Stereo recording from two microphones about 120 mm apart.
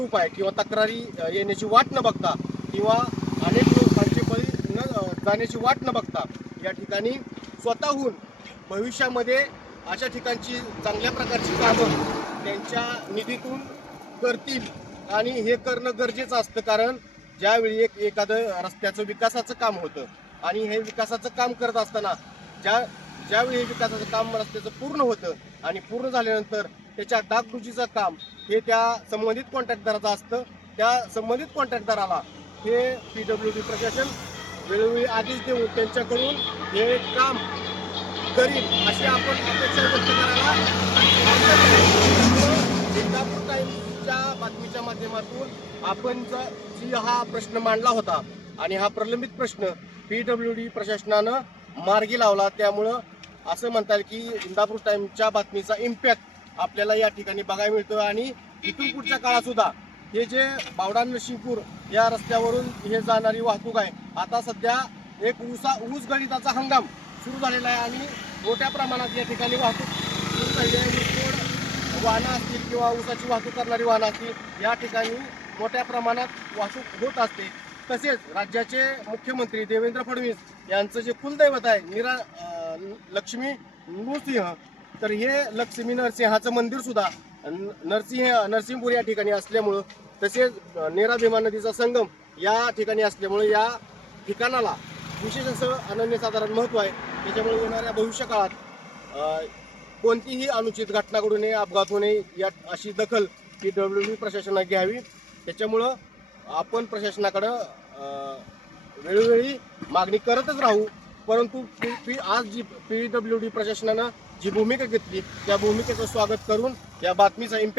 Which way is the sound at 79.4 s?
55° right (ahead or behind).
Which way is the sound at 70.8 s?
80° left.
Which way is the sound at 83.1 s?
60° right (ahead or behind).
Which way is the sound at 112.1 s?
50° right (ahead or behind).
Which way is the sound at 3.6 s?
60° left (ahead or behind).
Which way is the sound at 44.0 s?
50° right (ahead or behind).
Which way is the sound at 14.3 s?
45° right (ahead or behind).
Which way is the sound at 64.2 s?
50° right (ahead or behind).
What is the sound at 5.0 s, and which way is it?
Speech, 50° right (ahead or behind).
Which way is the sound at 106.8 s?
65° right (ahead or behind).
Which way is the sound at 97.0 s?
45° left (ahead or behind).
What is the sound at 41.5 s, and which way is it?
Speech, 50° left (ahead or behind).